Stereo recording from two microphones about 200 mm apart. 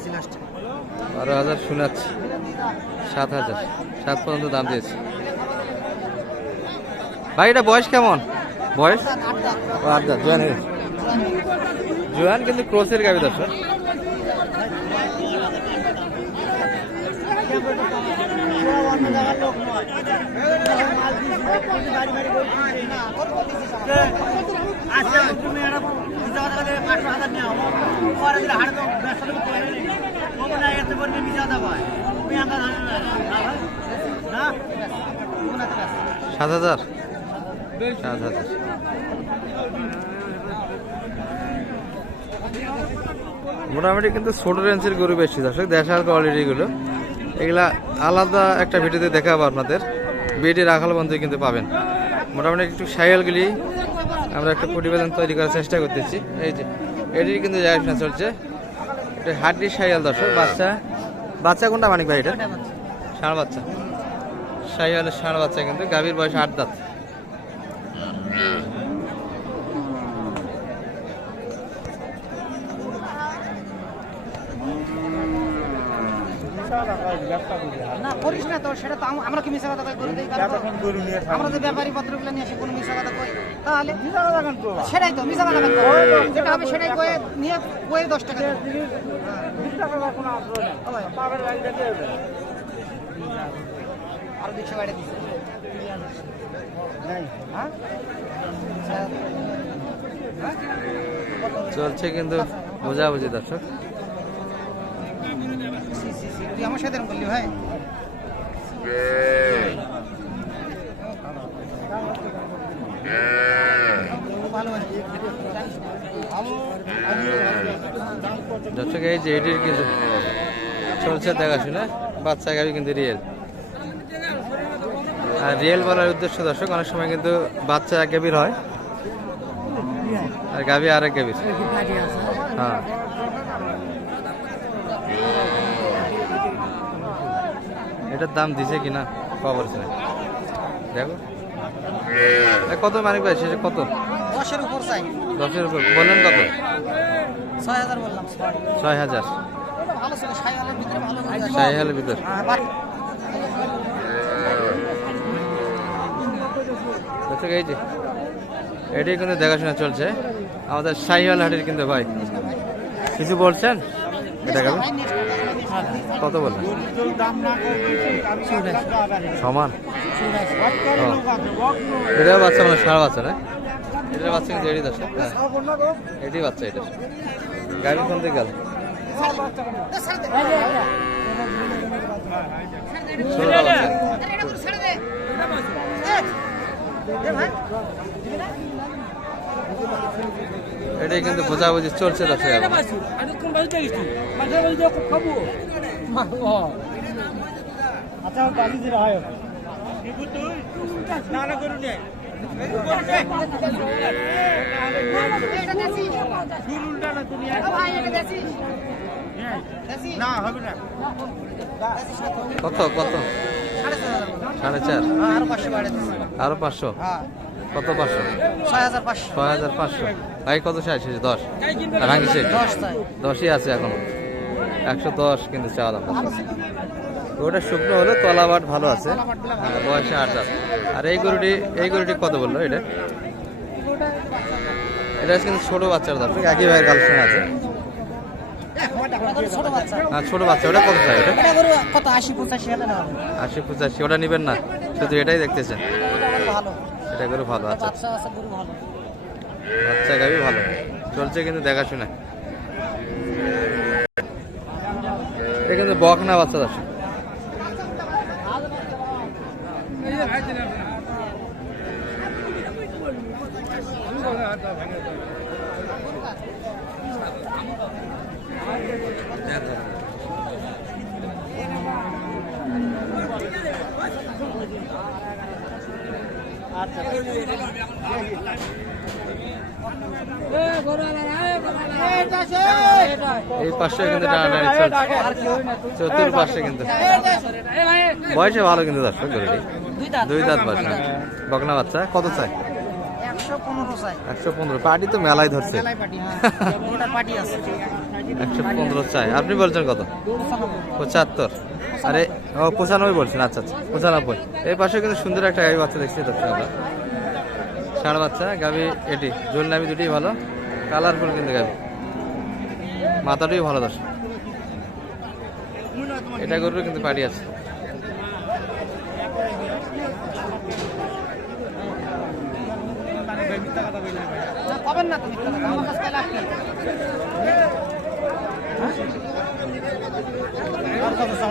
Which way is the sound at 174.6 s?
Centre (ahead or behind).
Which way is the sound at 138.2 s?
5° right (ahead or behind).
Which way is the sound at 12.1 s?
10° right (ahead or behind).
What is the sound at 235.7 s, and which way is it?
A man's voice, centre (ahead or behind).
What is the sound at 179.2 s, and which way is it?
Speech, 30° right (ahead or behind).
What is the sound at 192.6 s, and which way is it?
Speech, 50° left (ahead or behind).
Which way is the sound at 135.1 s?
35° left (ahead or behind).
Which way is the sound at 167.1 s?
25° left (ahead or behind).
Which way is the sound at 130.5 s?
5° right (ahead or behind).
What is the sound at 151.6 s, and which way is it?
A man's voice, centre (ahead or behind).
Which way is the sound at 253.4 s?
40° left (ahead or behind).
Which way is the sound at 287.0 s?
30° right (ahead or behind).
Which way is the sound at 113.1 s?
45° left (ahead or behind).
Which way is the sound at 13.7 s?
55° left (ahead or behind).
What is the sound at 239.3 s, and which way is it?
Speech, 30° left (ahead or behind).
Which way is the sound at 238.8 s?
50° left (ahead or behind).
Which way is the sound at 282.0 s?
35° right (ahead or behind).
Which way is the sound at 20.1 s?
50° left (ahead or behind).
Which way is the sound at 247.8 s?
25° right (ahead or behind).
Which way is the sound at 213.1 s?
60° left (ahead or behind).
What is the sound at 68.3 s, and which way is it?
Vehicle, 25° left (ahead or behind).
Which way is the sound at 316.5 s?
5° right (ahead or behind).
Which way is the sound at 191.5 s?
Centre (ahead or behind).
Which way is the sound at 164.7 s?
25° left (ahead or behind).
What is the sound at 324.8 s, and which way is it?
Speech, 5° right (ahead or behind).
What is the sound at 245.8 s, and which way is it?
Livestock, 35° left (ahead or behind).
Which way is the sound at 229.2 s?
55° left (ahead or behind).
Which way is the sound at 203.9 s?
60° left (ahead or behind).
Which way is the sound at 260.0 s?
50° right (ahead or behind).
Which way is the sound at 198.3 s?
45° right (ahead or behind).